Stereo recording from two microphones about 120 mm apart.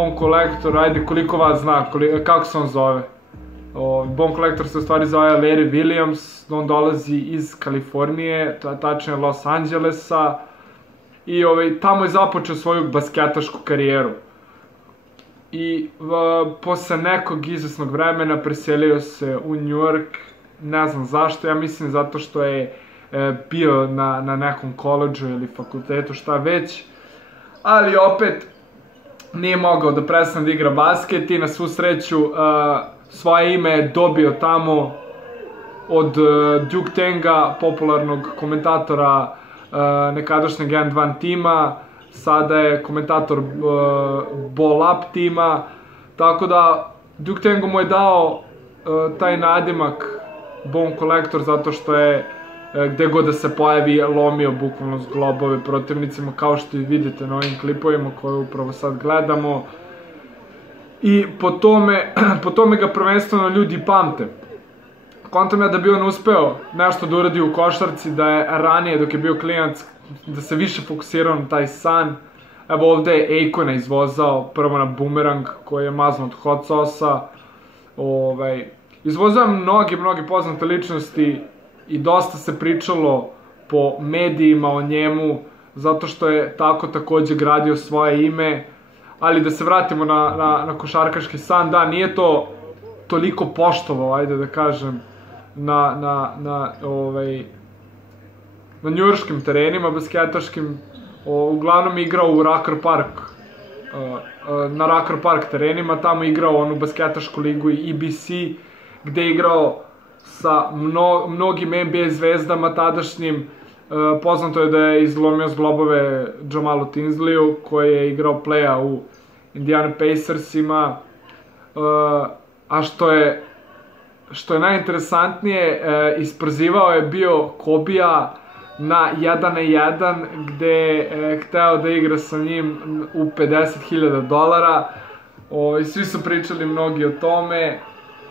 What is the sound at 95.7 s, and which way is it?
Speech, 5° right (ahead or behind).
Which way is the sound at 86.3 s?
5° right (ahead or behind).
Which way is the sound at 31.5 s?
Centre (ahead or behind).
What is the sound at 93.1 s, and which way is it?
A man's voice, 5° right (ahead or behind).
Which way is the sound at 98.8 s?
5° right (ahead or behind).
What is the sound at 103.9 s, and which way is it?
Speech, 5° right (ahead or behind).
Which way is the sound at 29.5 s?
15° right (ahead or behind).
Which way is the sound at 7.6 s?
5° right (ahead or behind).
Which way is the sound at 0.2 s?
5° right (ahead or behind).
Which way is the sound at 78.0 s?
5° right (ahead or behind).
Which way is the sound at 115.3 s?
5° right (ahead or behind).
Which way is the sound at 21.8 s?
5° right (ahead or behind).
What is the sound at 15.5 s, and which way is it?
Speech, centre (ahead or behind).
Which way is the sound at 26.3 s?
5° right (ahead or behind).